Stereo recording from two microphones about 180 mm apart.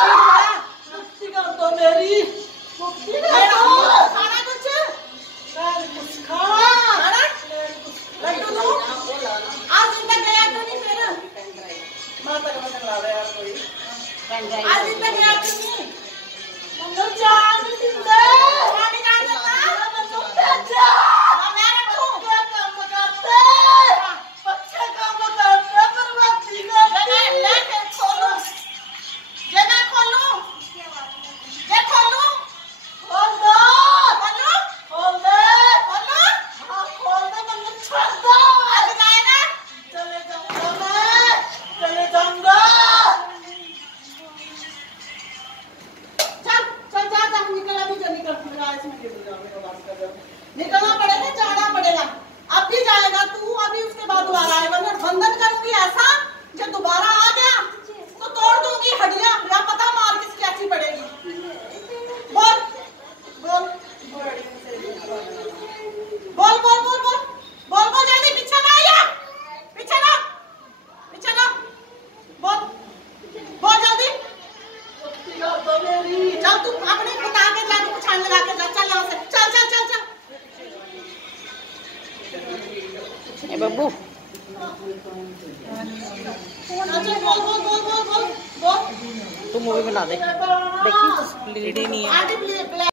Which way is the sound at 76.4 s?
15° right (ahead or behind).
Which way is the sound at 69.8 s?
10° right (ahead or behind).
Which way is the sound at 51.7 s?
20° right (ahead or behind).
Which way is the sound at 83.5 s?
5° left (ahead or behind).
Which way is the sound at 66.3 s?
15° right (ahead or behind).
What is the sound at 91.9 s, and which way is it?
A child's voice, 30° right (ahead or behind).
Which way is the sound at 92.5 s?
5° right (ahead or behind).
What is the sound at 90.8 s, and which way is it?
A child's voice, 10° left (ahead or behind).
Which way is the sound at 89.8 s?
5° left (ahead or behind).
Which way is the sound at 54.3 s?
15° right (ahead or behind).